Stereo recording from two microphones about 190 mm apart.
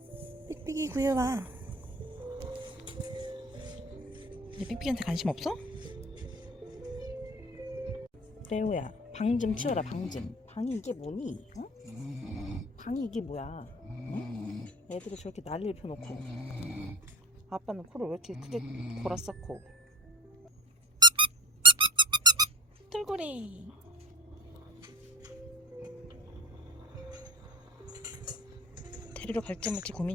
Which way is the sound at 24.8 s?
20° right (ahead or behind).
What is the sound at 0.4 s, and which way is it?
Speech, 15° right (ahead or behind).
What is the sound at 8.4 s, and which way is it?
A woman's voice, 40° left (ahead or behind).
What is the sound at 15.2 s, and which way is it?
Speech, 35° left (ahead or behind).